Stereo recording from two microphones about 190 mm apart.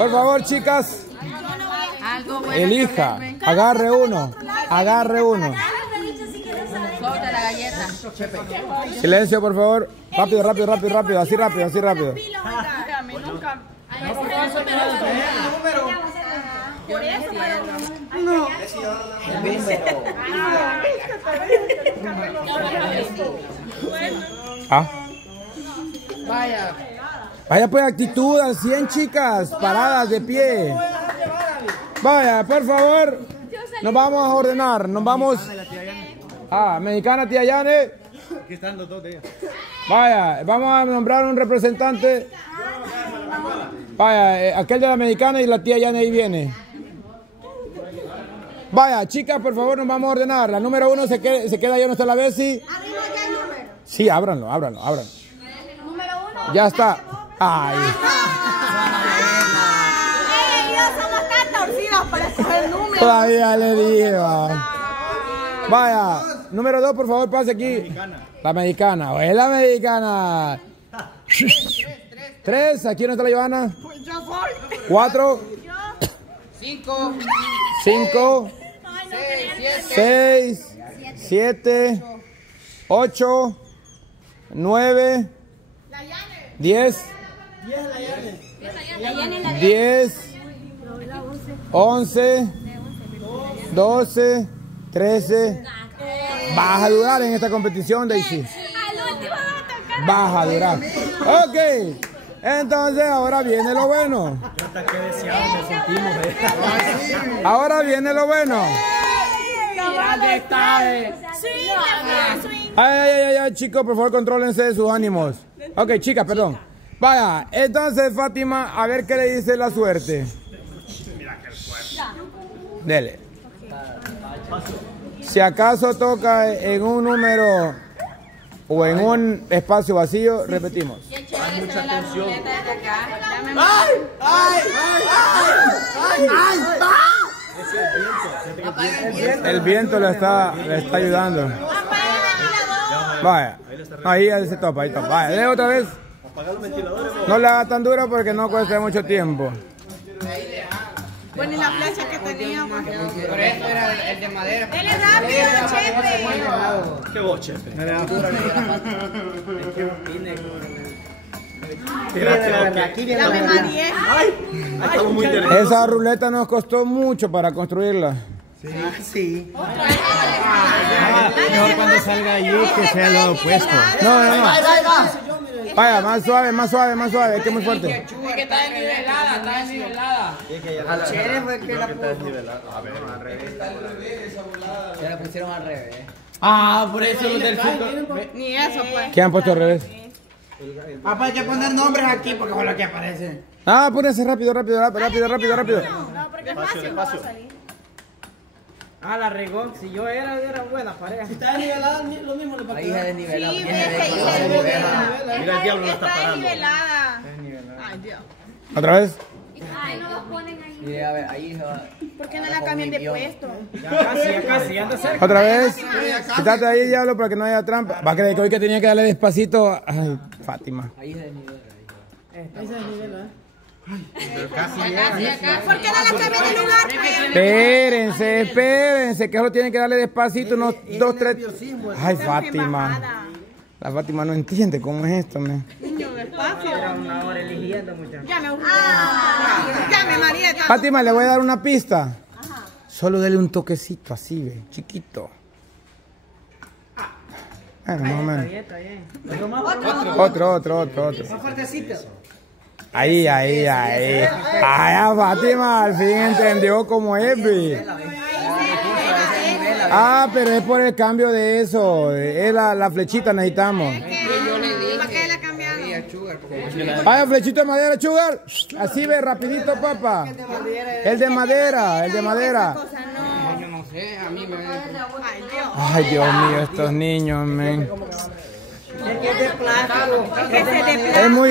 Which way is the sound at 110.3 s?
70° right (ahead or behind).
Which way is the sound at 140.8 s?
15° right (ahead or behind).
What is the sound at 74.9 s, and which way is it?
A woman's voice, 20° right (ahead or behind).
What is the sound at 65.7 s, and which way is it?
A man's voice, 20° right (ahead or behind).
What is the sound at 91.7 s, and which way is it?
A woman's voice, 25° right (ahead or behind).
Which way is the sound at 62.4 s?
25° left (ahead or behind).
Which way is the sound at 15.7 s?
55° left (ahead or behind).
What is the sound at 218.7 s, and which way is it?
A man's voice, 45° right (ahead or behind).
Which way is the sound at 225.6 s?
55° left (ahead or behind).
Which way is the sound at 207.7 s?
65° left (ahead or behind).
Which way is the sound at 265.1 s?
65° left (ahead or behind).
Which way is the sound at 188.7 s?
45° left (ahead or behind).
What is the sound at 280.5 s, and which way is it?
Speech, 60° left (ahead or behind).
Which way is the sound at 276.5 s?
Centre (ahead or behind).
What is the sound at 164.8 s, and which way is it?
Speech, 60° right (ahead or behind).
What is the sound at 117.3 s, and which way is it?
Speech, 25° right (ahead or behind).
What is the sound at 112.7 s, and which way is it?
Speech, 30° right (ahead or behind).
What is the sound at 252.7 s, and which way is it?
Speech, 15° right (ahead or behind).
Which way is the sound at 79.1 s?
35° left (ahead or behind).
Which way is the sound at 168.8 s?
65° right (ahead or behind).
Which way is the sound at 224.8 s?
40° left (ahead or behind).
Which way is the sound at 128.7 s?
20° right (ahead or behind).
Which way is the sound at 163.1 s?
50° left (ahead or behind).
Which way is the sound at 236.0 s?
60° left (ahead or behind).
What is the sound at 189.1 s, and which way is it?
Speech, 25° right (ahead or behind).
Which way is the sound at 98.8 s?
Centre (ahead or behind).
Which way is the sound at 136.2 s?
65° right (ahead or behind).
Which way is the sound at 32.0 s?
25° right (ahead or behind).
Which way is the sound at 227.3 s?
10° right (ahead or behind).